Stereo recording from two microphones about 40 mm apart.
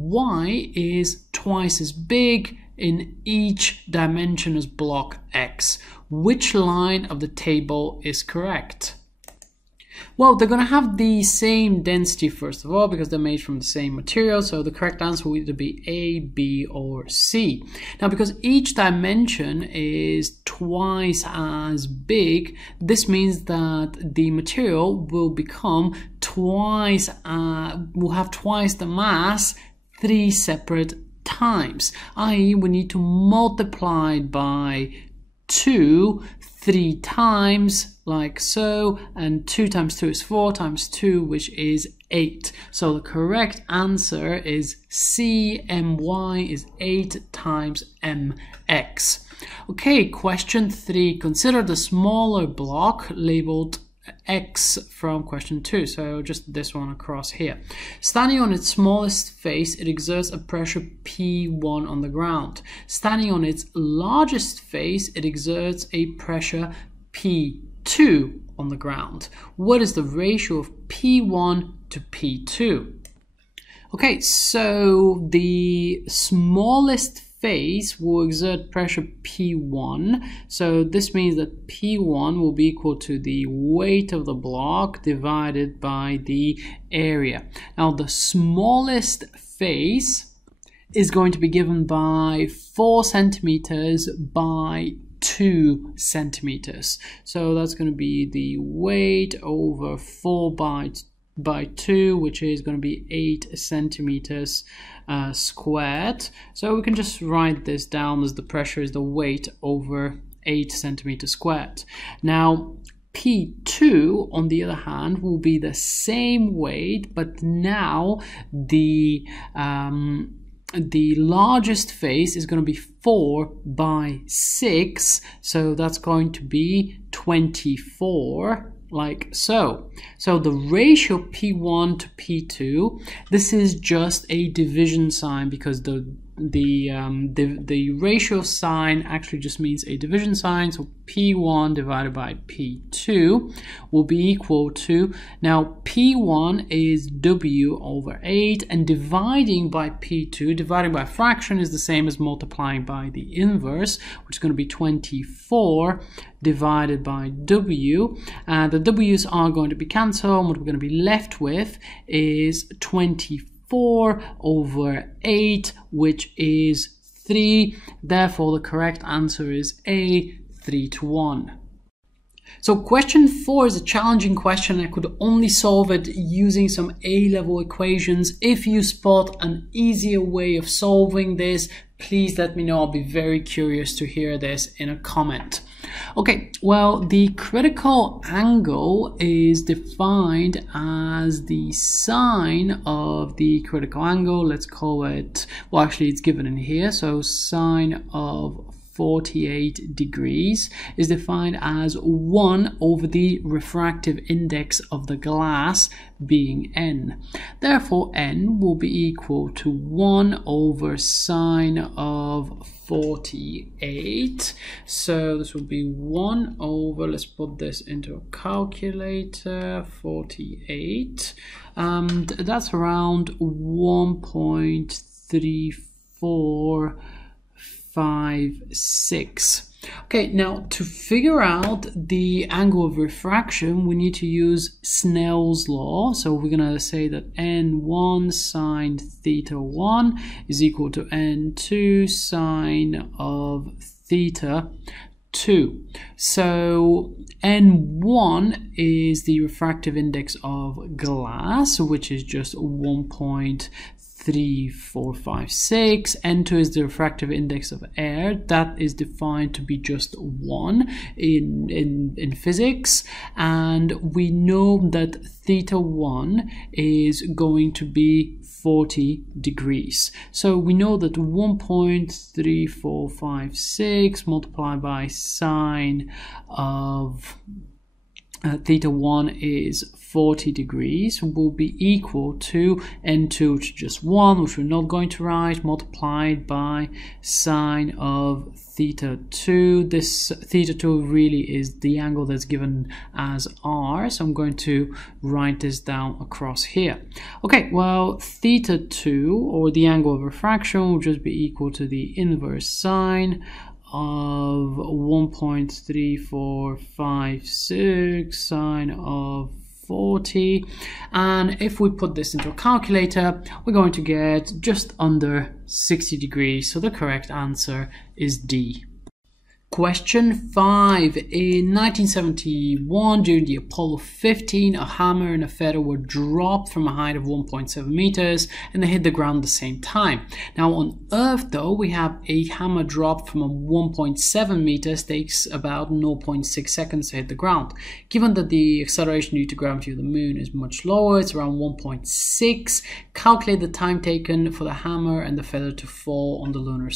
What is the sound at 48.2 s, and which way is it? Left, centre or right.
Speech, centre.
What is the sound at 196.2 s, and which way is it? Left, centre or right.
Speech, right.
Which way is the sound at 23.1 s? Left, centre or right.
Centre.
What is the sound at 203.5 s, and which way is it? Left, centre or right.
Speech, centre.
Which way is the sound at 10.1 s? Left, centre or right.
Centre.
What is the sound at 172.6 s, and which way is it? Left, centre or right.
Speech, centre.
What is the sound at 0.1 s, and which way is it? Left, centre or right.
Speech, centre.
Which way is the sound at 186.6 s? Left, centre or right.
Centre.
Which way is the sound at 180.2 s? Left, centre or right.
Centre.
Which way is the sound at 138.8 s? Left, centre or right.
Centre.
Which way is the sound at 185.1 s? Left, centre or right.
Centre.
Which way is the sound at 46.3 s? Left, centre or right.
Centre.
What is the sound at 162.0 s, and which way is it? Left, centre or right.
Speech, centre.